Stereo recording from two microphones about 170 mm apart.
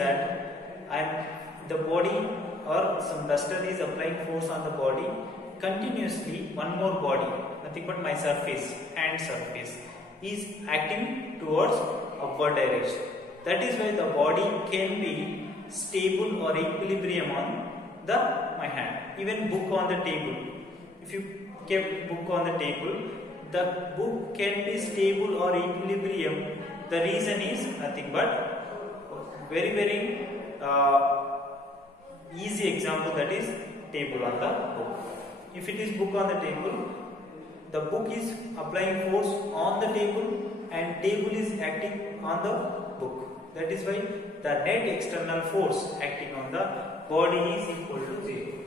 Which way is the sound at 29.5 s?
Centre (ahead or behind).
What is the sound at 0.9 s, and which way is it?
A man's voice, centre (ahead or behind).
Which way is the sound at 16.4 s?
Centre (ahead or behind).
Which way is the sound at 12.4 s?
Centre (ahead or behind).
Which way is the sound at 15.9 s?
Centre (ahead or behind).